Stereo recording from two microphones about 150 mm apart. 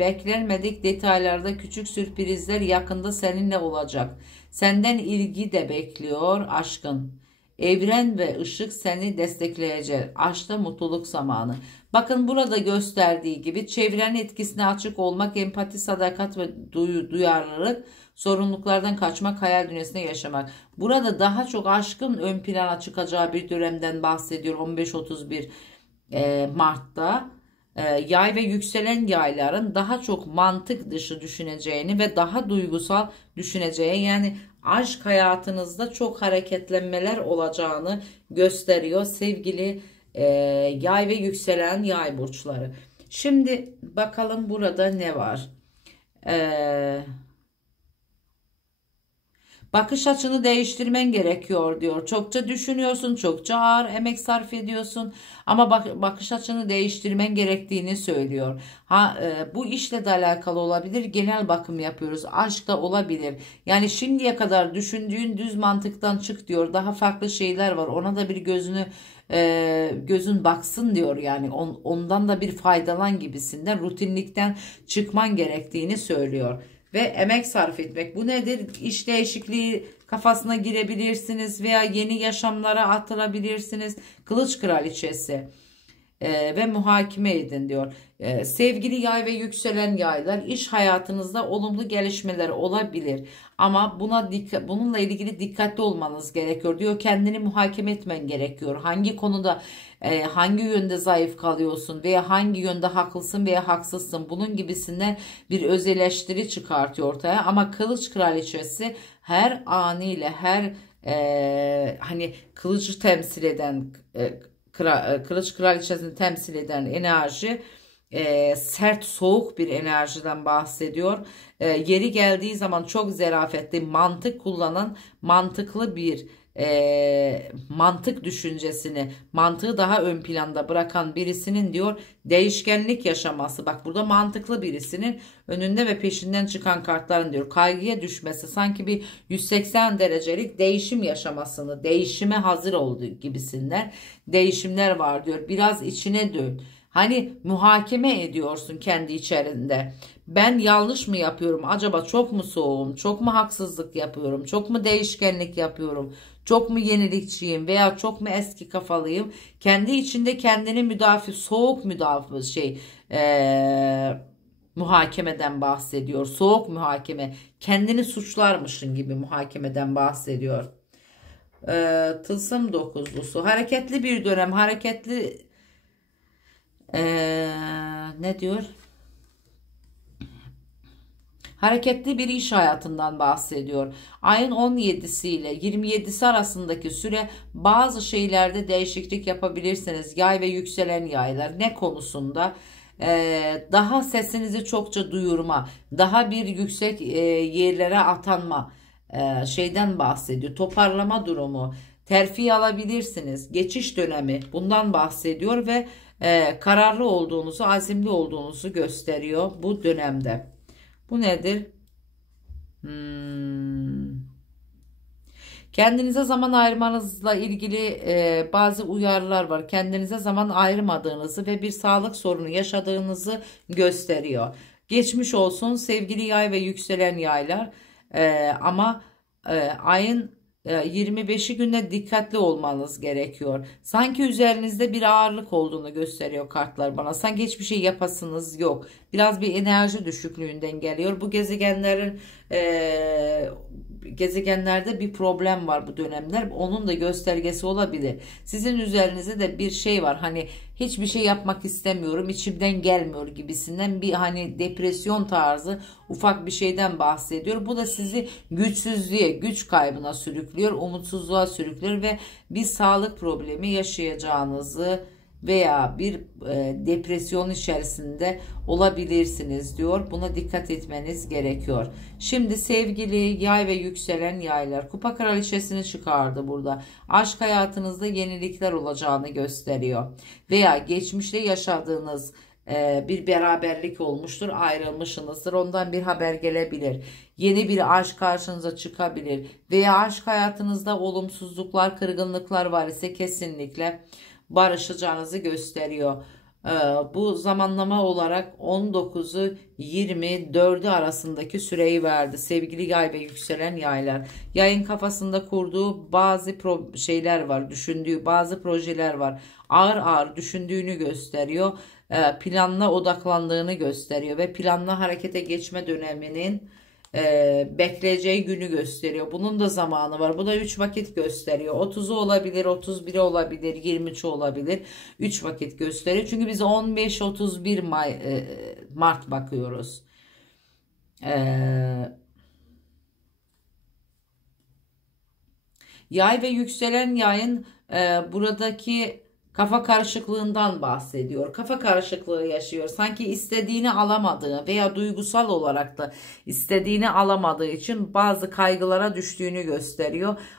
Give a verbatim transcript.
Beklenmedik detaylarda küçük sürprizler yakında seninle olacak. Senden ilgi de bekliyor aşkın. Evren ve ışık seni destekleyecek. Aşkta mutluluk zamanı. Bakın burada gösterdiği gibi çevrenin etkisine açık olmak, empati, sadakat ve duyu, duyarlılık, sorumluluklardan kaçmak, hayal dünyasında yaşamak. Burada daha çok aşkın ön plana çıkacağı bir dönemden bahsediyor on beş otuz bir e, Mart'ta. E, yay ve yükselen yayların daha çok mantık dışı düşüneceğini ve daha duygusal düşüneceği, yani aşk hayatınızda çok hareketlenmeler olacağını gösteriyor sevgili e, yay ve yükselen yay burçları. Şimdi bakalım burada ne var? Eee Bakış açını değiştirmen gerekiyor diyor. Çokça düşünüyorsun, çokça ağır emek sarf ediyorsun ama bak, bakış açını değiştirmen gerektiğini söylüyor. Ha e, bu işle de alakalı olabilir. Genel bakım yapıyoruz. Aşk da olabilir. Yani şimdiye kadar düşündüğün düz mantıktan çık diyor. Daha farklı şeyler var. Ona da bir gözünü e, gözün baksın diyor. Yani on, ondan da bir faydalan gibisinden, rutinlikten çıkman gerektiğini söylüyor. Ve emek sarf etmek. Bu nedir? İş değişikliği kafasına girebilirsiniz veya yeni yaşamlara atılabilirsiniz. Kılıç kraliçesi ee, ve muhakeme edin diyor. Ee, sevgili yay ve yükselen yaylar, iş hayatınızda olumlu gelişmeler olabilir. Ama buna dikkat, bununla ilgili dikkatli olmanız gerekiyor diyor. Kendini muhakeme etmen gerekiyor. Hangi konuda, e, hangi yönde zayıf kalıyorsun veya hangi yönde haklısın veya haksızsın. Bunun gibisinden bir öz eleştiri çıkartıyor ortaya. Ama kılıç kraliçesi her anıyla, her e, hani kılıcı temsil eden, e, kra, kılıç kraliçesini temsil eden enerji, E, sert, soğuk bir enerjiden bahsediyor. E, yeri geldiği zaman çok zarafetli, mantık kullanan, mantıklı bir e, mantık düşüncesini, mantığı daha ön planda bırakan birisinin diyor değişkenlik yaşaması. Bak burada mantıklı birisinin önünde ve peşinden çıkan kartların diyor kaygıya düşmesi, sanki bir yüz seksen derecelik değişim yaşamasını, değişime hazır olduğu gibisinden değişimler var diyor. Biraz içine dön. Hani muhakeme ediyorsun kendi içerisinde. Ben yanlış mı yapıyorum? Acaba çok mu soğuğum? Çok mu haksızlık yapıyorum? Çok mu değişkenlik yapıyorum? Çok mu yenilikçiyim? Veya çok mu eski kafalıyım? Kendi içinde kendini müdafi, soğuk müdafi şey ee, muhakemeden bahsediyor. Soğuk muhakeme. Kendini suçlarmışın gibi muhakemeden bahsediyor. Ee, Tılsım dokuzlusu. Hareketli bir dönem. Hareketli Ee, ne diyor? Hareketli bir iş hayatından bahsediyor. Ayın on yedisi ile yirmi yedisi arasındaki süre bazı şeylerde değişiklik yapabilirsiniz. Yay ve yükselen yaylar ne konusunda? Ee, daha sesinizi çokça duyurma, daha bir yüksek e, yerlere atanma e, şeyden bahsediyor. Toparlama durumu, terfi alabilirsiniz. Geçiş dönemi bundan bahsediyor ve e, kararlı olduğunuzu, azimli olduğunuzu gösteriyor bu dönemde. Bu nedir? Hmm. Kendinize zaman ayırmanızla ilgili e, bazı uyarılar var. Kendinize zaman ayırmadığınızı ve bir sağlık sorunu yaşadığınızı gösteriyor. Geçmiş olsun sevgili yay ve yükselen yaylar. E, ama e, ayın e, yirmi beşi günde dikkatli olmanız gerekiyor. Sanki üzerinizde bir ağırlık olduğunu gösteriyor kartlar bana. Sanki hiçbir şey yapasınız yok. Biraz bir enerji düşüklüğünden geliyor. Bu gezegenlerin e, gezegenlerde bir problem var bu dönemler. Onun da göstergesi olabilir. Sizin üzerinizde de bir şey var. Hani hiçbir şey yapmak istemiyorum, içimden gelmiyor gibisinden bir hani depresyon tarzı ufak bir şeyden bahsediyor. Bu da sizi güçsüzlüğe, güç kaybına sürüklüyor, umutsuzluğa sürüklüyor ve bir sağlık problemi yaşayacağınızı veya bir e, depresyon içerisinde olabilirsiniz diyor. Buna dikkat etmeniz gerekiyor. Şimdi sevgili yay ve yükselen yaylar, kupa kraliçesini çıkardı burada. Aşk hayatınızda yenilikler olacağını gösteriyor. Veya geçmişte yaşadığınız e, bir beraberlik olmuştur, ayrılmışsınızdır. Ondan bir haber gelebilir. Yeni bir aşk karşınıza çıkabilir. Veya aşk hayatınızda olumsuzluklar, kırgınlıklar var ise kesinlikle barışacağınızı gösteriyor. Ee, bu zamanlama olarak on dokuzu yirmi dördü arasındaki süreyi verdi sevgili yay ve yükselen yaylar. Yayın kafasında kurduğu bazı pro şeyler var, düşündüğü bazı projeler var. Ağır ağır düşündüğünü gösteriyor. Ee, planla odaklandığını gösteriyor ve planla harekete geçme döneminin e, bekleyeceği günü gösteriyor. Bunun da zamanı var. Bu da üç vakit gösteriyor. otuzu olabilir, otuz biri olabilir, yirmi üçü olabilir. üç vakit gösteriyor. Çünkü biz on beş otuz bir Mart bakıyoruz. Eee Yay ve yükselen yayın e, buradaki kafa karışıklığından bahsediyor. Kafa karışıklığı yaşıyor. Sanki istediğini alamadığı veya duygusal olarak da istediğini alamadığı için bazı kaygılara düştüğünü gösteriyor.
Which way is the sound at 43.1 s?
55° left (ahead or behind).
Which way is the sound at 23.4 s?
40° left (ahead or behind).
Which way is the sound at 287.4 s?
30° left (ahead or behind).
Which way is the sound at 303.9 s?
45° left (ahead or behind).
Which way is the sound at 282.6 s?
40° left (ahead or behind).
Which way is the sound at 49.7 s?
40° left (ahead or behind).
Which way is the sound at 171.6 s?
55° left (ahead or behind).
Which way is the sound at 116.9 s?
35° left (ahead or behind).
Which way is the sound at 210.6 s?
40° left (ahead or behind).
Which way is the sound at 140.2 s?
35° left (ahead or behind).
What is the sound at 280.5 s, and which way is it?
Speech, 35° left (ahead or behind).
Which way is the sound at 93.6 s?
45° left (ahead or behind).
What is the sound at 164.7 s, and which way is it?
Speech, 40° left (ahead or behind).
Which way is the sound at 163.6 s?
40° left (ahead or behind).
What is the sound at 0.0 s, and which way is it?
Speech, 35° left (ahead or behind).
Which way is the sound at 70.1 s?
35° left (ahead or behind).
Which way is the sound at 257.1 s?
40° left (ahead or behind).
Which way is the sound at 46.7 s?
40° left (ahead or behind).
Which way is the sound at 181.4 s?
35° left (ahead or behind).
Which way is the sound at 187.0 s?
35° left (ahead or behind).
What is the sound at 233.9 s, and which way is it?
Speech, 40° left (ahead or behind).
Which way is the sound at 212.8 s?
45° left (ahead or behind).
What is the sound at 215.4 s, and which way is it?
Speech, 40° left (ahead or behind).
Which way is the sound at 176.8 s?
40° left (ahead or behind).